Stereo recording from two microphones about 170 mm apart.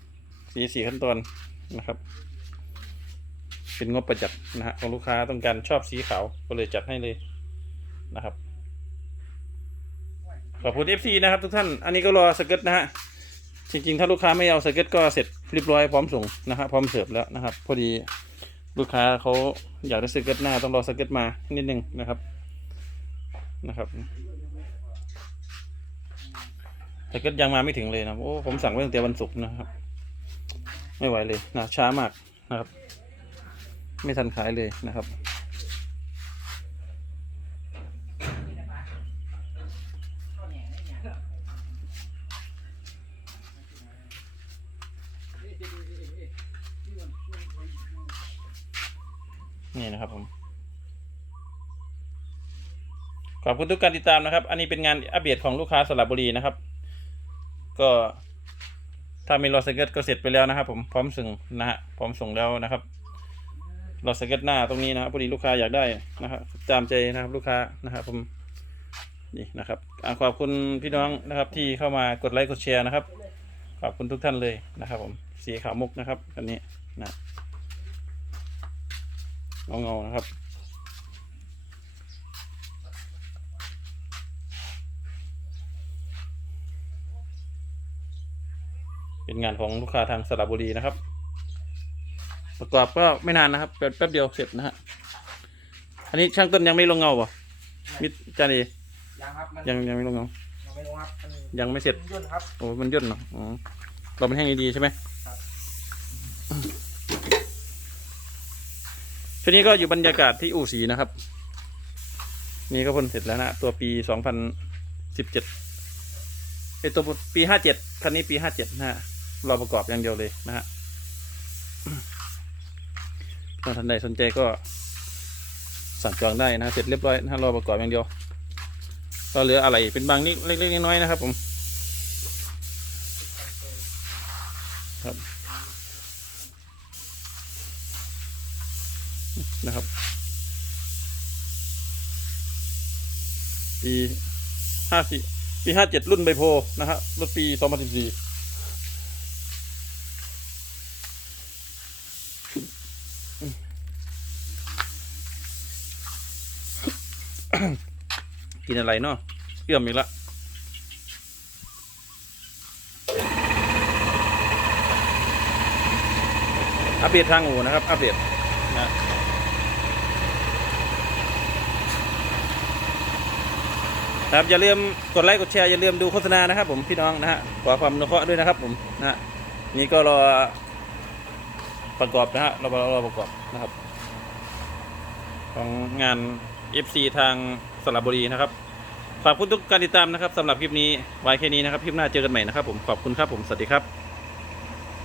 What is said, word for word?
สีสี่ขั้นตอนนะครับเป็นงบประหยัดนะฮะของลูกค้าต้องการชอบสีขาวก็เลยจัดให้เลยนะครับขอบคุณ เอฟ ซี นะครับทุกท่านอันนี้ก็รอสเก็ตนะฮะจริงๆถ้าลูกค้าไม่เอาสเก็ตก็เสร็จเรียบร้อยพร้อมส่งนะครับพร้อมเสิร์ฟแล้วนะครับพอดีลูกค้าเขาอยากได้สเก็ตหน้าต้องรอสเก็ตมานิดนึงนะครับนะครับสเก็ตยังมาไม่ถึงเลยนะโอ้ผมสั่งไว้ตั้งแต่วันศุกร์นะครับไม่ไหวเลยนะช้ามากนะครับไม่ทันขายเลยนะครับนี่นะครับผมขอบคุณทุกการติดตามนะครับอันนี้เป็นงานอัปเดตของลูกค้าสระบุรีนะครับก็ถ้ามีรอสเก็ตก็เสร็จไปแล้วนะครับผมพร้อมส่งนะฮะพร้อมส่งแล้วนะครับรอสเก็ตหน้าตรงนี้นะครับพอดีลูกค้าอยากได้นะครับตามใจนะครับลูกค้านะครับผมนี่นะครับขอบคุณพี่น้องนะครับที่เข้ามากดไลค์กดแชร์นะครับขอบคุณทุกท่านเลยนะครับผมสีขาวมุกนะครับอันนี้นะเงาเงานะครับเป็นงานของลูกค้าทางสระบุรีนะครับประกอบก็ไม่นานนะครับแป๊บเดียวเสร็จนะฮะอันนี้ช่างต้นยังไม่ลงเงาป่ะมิดจานียังครับยังยังไม่ลงเงายังไม่ลงครับยังไม่เสร็จย่นครับโอ้มันย่นเนาะอ๋อเราเป็นแห้งดีใช่ไหมครับช่วงนี้ก็อยู่บรรยากาศที่อู่สีนะครับนี่ก็พ่นเสร็จแล้วนะตัวปีสองพันสิบเจ็ดไอตัวปีห้าเจ็ดคันนี้ปีห้าเจ็ดนะฮะเราประกอบอย่างเดียวเลยนะฮะถ้าท่านใดสนใจก็สั่งจองได้นะเสร็จเรียบร้อยนะเราประกอบอย่างเดียวก็เหลืออะไรเป็นบางนิดเล็กๆน้อยๆนะครับผมครับนะครับปีห้าสี่ปีห้าเจ็ดรุ่นใบโพนะฮะรถปีสองพันสิบสี่กินอะไรเนาะเอื้อมอีกละอัปเดตทางอู่นะครับอัปเดตนะครับอย่าลืมกดไลค์กดแชร์อย่าลืมดูโฆษณานะครับผมพี่น้องนะฮะขอความอนุเคราะห์ด้วยนะครับผมนะฮะนี่ก็รอประกอบนะฮะเรารอประกอบนะครับของงาน เอฟ ซี ทางสระบุรีนะครับขอบคุณทุกการติดตามนะครับสำหรับคลิปนี้ไว้แค่นี้นะครับคลิปหน้าเจอกันใหม่นะครับผมขอบคุณครับผมสวัสดีครับ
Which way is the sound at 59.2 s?
15° left (ahead or behind).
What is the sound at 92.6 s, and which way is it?
Speech, 15° left (ahead or behind).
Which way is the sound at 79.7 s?
15° left (ahead or behind).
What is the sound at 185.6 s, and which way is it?
A man's voice, 15° left (ahead or behind).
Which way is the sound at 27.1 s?
10° left (ahead or behind).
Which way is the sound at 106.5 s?
25° left (ahead or behind).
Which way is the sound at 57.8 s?
10° left (ahead or behind).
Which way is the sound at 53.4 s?
5° left (ahead or behind).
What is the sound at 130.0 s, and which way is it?
Speech, 25° left (ahead or behind).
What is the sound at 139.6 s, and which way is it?
Sizzle, 15° left (ahead or behind).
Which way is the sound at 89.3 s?
10° left (ahead or behind).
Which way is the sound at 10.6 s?
15° left (ahead or behind).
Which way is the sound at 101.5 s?
15° left (ahead or behind).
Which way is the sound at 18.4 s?
15° left (ahead or behind).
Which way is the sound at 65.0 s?
10° left (ahead or behind).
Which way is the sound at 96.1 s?
25° left (ahead or behind).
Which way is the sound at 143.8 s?
15° left (ahead or behind).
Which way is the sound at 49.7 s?
10° left (ahead or behind).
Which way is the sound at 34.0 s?
15° left (ahead or behind).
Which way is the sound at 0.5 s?
20° left (ahead or behind).